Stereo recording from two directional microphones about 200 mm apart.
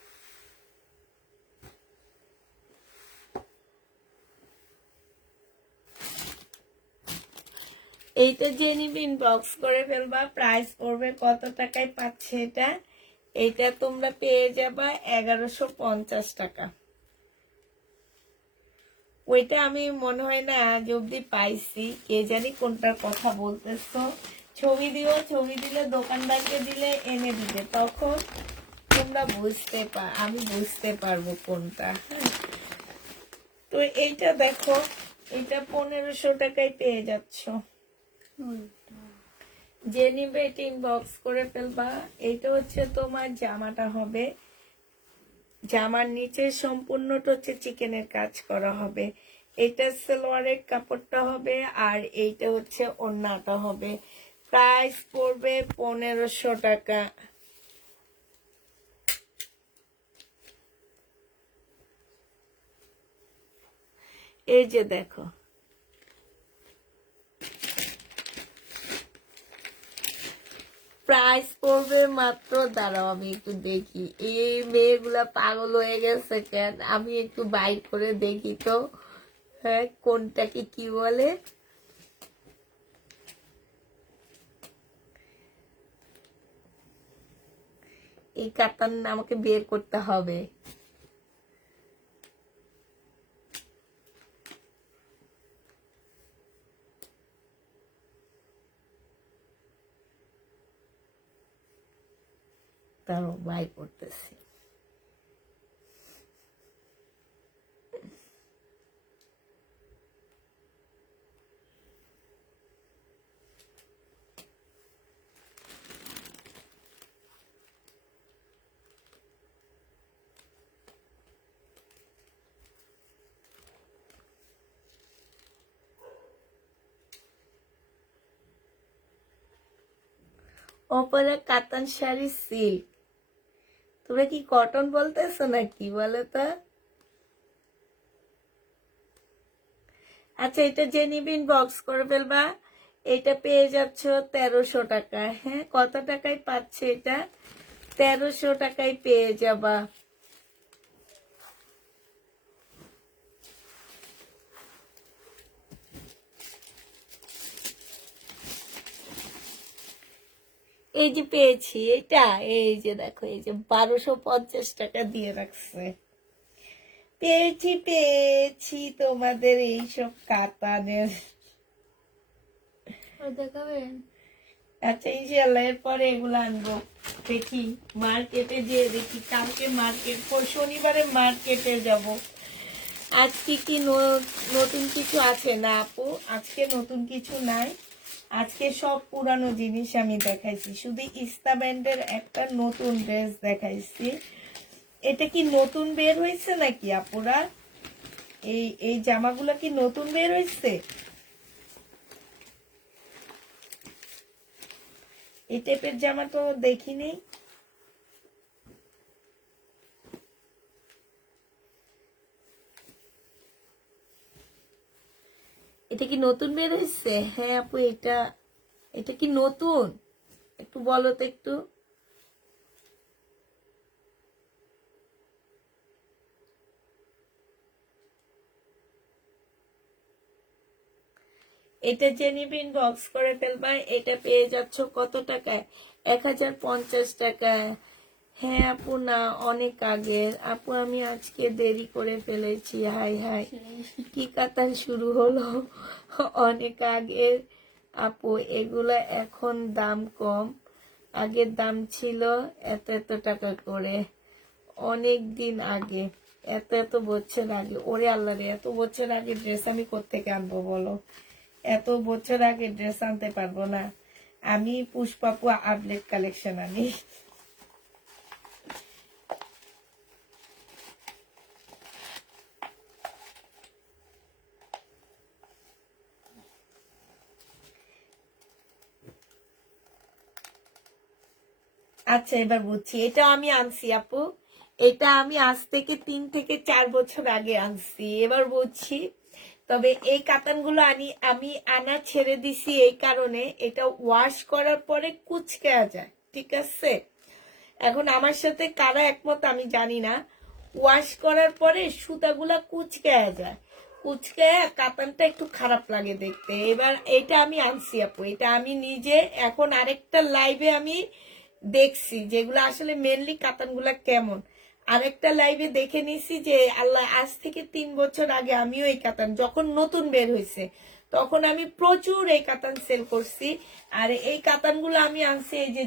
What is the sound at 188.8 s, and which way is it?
Speech, 35° right (ahead or behind).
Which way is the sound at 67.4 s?
45° left (ahead or behind).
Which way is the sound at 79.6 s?
20° right (ahead or behind).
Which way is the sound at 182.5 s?
25° right (ahead or behind).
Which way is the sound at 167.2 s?
30° right (ahead or behind).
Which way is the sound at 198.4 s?
30° right (ahead or behind).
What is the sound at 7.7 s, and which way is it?
Speech, 25° right (ahead or behind).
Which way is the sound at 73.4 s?
20° right (ahead or behind).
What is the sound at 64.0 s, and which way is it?
Speech, 30° right (ahead or behind).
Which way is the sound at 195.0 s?
30° right (ahead or behind).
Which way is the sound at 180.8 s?
35° right (ahead or behind).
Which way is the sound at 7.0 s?
25° left (ahead or behind).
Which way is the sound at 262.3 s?
35° right (ahead or behind).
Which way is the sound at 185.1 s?
25° right (ahead or behind).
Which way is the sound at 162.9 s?
30° right (ahead or behind).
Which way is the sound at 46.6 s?
40° right (ahead or behind).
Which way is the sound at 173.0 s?
30° right (ahead or behind).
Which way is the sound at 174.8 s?
30° right (ahead or behind).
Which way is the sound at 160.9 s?
25° right (ahead or behind).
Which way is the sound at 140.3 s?
15° right (ahead or behind).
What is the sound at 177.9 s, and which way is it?
Speech, 35° right (ahead or behind).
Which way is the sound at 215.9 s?
20° right (ahead or behind).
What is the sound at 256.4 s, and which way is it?
Speech, 20° right (ahead or behind).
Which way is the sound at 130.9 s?
15° right (ahead or behind).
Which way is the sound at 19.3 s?
30° right (ahead or behind).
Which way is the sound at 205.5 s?
30° right (ahead or behind).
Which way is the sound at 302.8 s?
35° right (ahead or behind).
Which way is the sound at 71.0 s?
25° right (ahead or behind).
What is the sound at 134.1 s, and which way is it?
Speech, 15° right (ahead or behind).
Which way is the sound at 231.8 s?
30° right (ahead or behind).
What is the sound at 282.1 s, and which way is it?
Speech, 30° right (ahead or behind).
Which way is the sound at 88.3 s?
15° right (ahead or behind).